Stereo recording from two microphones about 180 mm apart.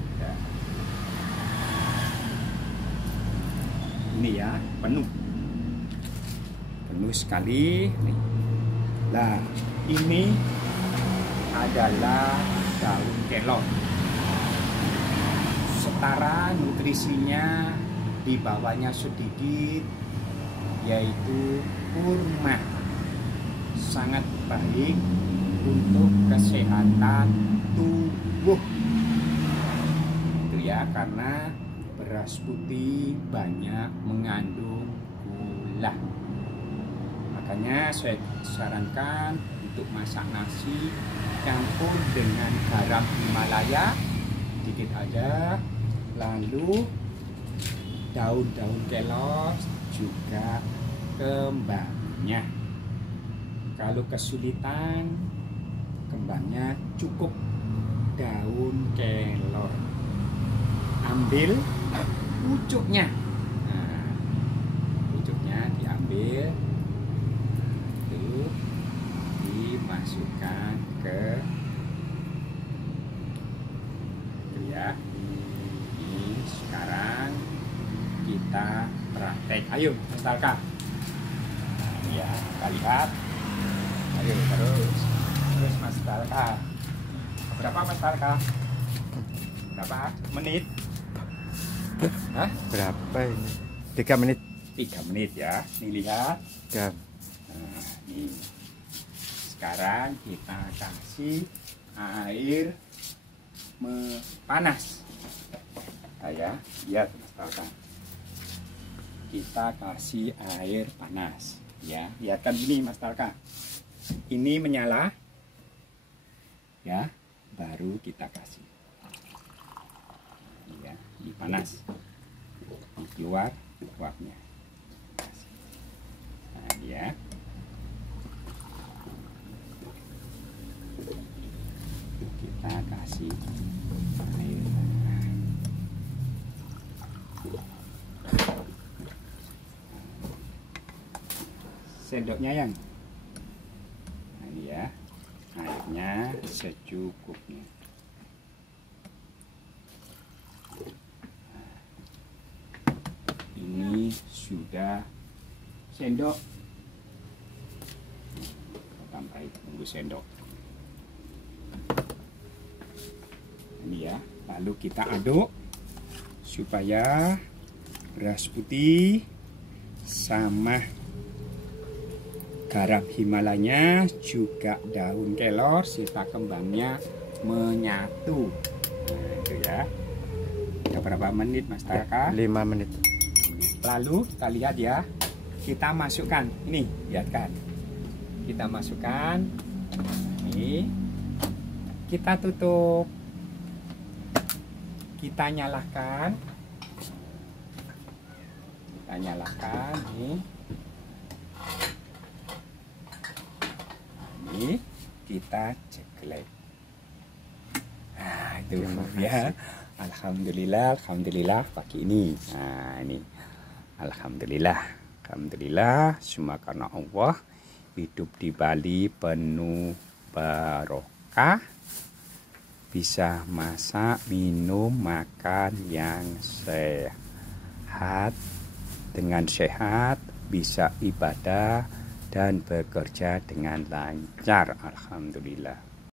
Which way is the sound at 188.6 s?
5° right (ahead or behind).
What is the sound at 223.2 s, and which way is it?
Speech, 10° right (ahead or behind).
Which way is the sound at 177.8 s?
20° right (ahead or behind).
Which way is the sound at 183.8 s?
30° right (ahead or behind).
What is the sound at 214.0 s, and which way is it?
Speech, 20° right (ahead or behind).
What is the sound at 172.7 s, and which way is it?
Speech, 50° right (ahead or behind).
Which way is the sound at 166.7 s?
50° right (ahead or behind).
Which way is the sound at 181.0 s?
15° right (ahead or behind).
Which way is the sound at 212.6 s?
20° right (ahead or behind).